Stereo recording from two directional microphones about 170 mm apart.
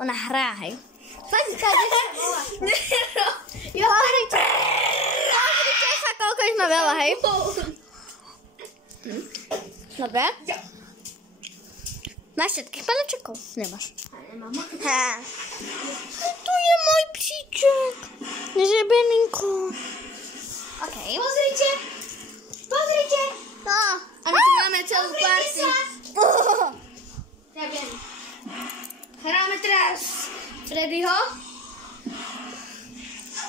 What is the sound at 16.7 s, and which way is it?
Child singing, 5° right (ahead or behind).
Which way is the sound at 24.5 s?
60° right (ahead or behind).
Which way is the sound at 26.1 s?
50° right (ahead or behind).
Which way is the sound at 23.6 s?
20° right (ahead or behind).